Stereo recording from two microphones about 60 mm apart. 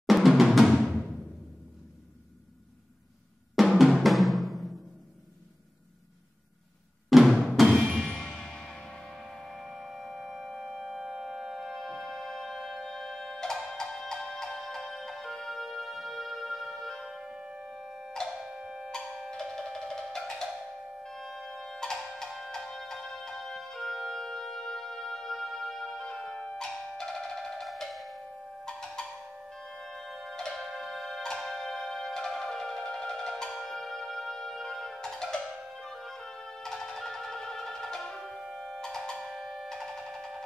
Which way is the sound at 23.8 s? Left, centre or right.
Centre.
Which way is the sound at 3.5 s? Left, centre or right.
Centre.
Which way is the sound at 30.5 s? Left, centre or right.
Centre.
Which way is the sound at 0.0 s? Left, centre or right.
Centre.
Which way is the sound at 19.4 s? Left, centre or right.
Centre.